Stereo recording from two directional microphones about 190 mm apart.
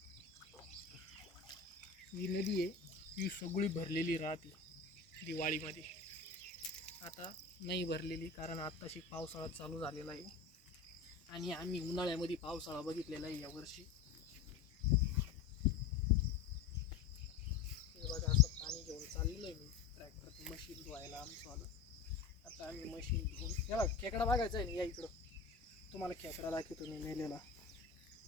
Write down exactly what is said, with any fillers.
ही नदी आहे ही सगळी भरलेली राहते दिवाळीमध्ये. आता नाही भरलेली कारण आत्ताशी पावसाळा चालू झालेला आहे आणि आम्ही उन्हाळ्यामध्ये पावसाळा बघितलेला आहे यावर्षी. बघा असं पाणी घेऊन चाललेलं आहे मी ट्रॅक्टरची मशीन धुवायला आमचं आलं. आता आम्ही मशीन धुवून या खेकडा बघायचा आहे ना, या इकडं तुम्हाला खेकडा दाखवतो मी नेलेला.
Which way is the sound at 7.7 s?
60° left (ahead or behind).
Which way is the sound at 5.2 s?
50° left (ahead or behind).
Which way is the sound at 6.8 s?
15° left (ahead or behind).